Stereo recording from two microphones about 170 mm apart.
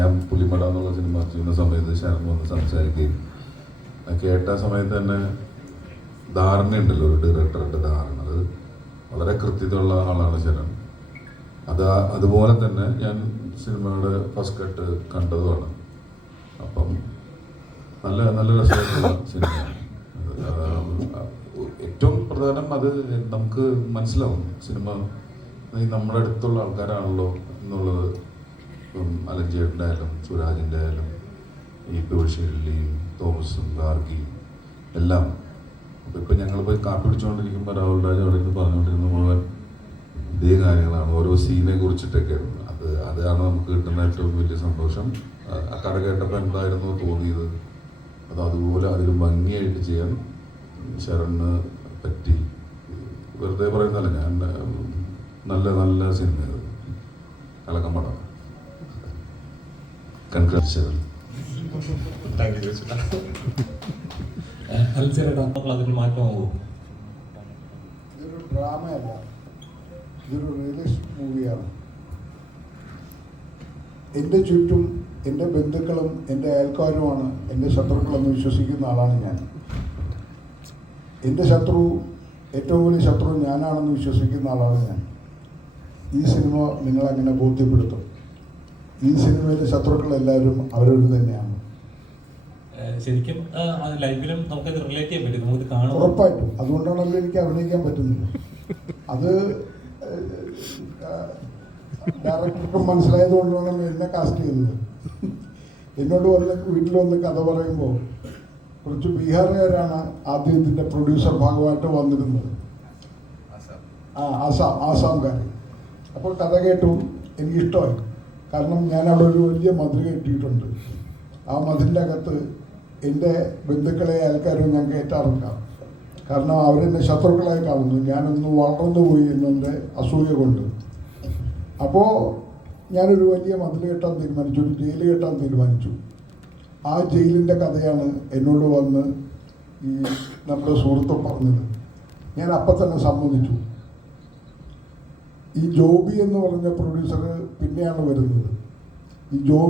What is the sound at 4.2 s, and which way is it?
A man's voice, 25° right (ahead or behind).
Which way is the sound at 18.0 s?
30° right (ahead or behind).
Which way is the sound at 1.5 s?
30° right (ahead or behind).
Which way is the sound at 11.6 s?
30° right (ahead or behind).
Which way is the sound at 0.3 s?
30° right (ahead or behind).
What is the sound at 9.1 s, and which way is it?
A man's voice, 30° right (ahead or behind).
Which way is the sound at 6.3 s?
25° right (ahead or behind).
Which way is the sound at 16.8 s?
30° right (ahead or behind).